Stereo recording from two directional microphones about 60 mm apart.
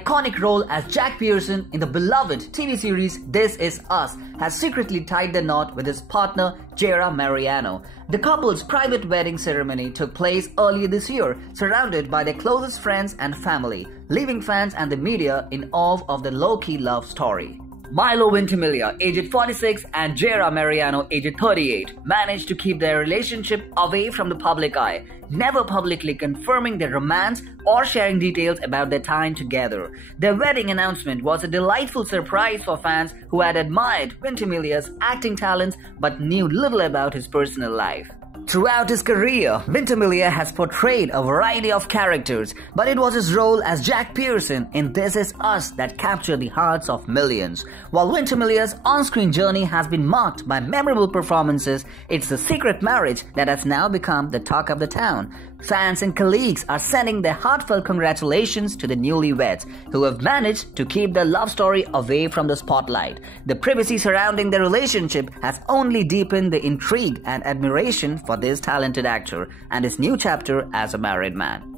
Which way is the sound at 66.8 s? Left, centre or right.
Right.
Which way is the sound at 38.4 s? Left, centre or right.
Right.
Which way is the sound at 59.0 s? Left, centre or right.
Right.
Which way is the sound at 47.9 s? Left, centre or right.
Right.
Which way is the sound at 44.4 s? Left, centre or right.
Right.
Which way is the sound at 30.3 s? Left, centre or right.
Right.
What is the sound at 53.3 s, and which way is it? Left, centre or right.
Speech, right.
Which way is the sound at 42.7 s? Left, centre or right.
Right.